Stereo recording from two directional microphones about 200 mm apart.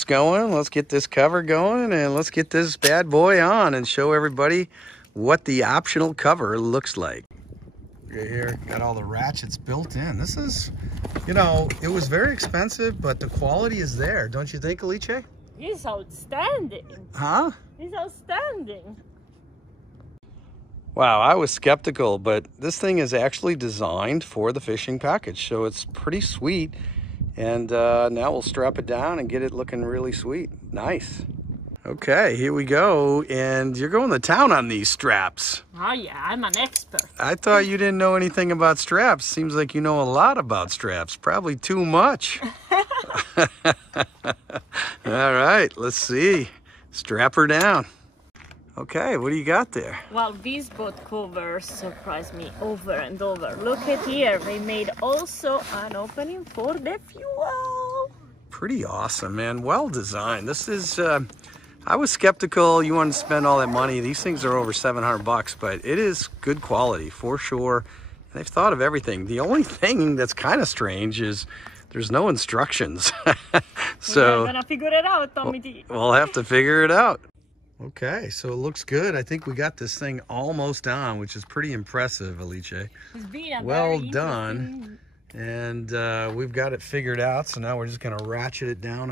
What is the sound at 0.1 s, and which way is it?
Speech, centre (ahead or behind).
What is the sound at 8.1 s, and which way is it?
Speech, 20° right (ahead or behind).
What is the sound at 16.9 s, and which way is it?
Speech, 15° right (ahead or behind).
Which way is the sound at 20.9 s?
Centre (ahead or behind).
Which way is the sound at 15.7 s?
30° right (ahead or behind).